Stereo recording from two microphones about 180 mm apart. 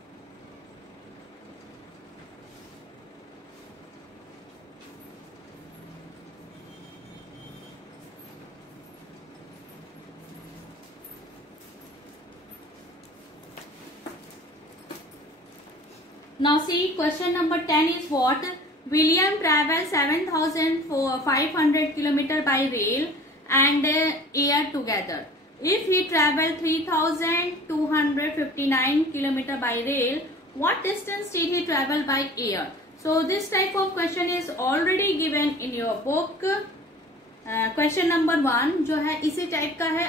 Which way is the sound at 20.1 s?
20° left (ahead or behind).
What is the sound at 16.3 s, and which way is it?
A woman's voice, 25° left (ahead or behind).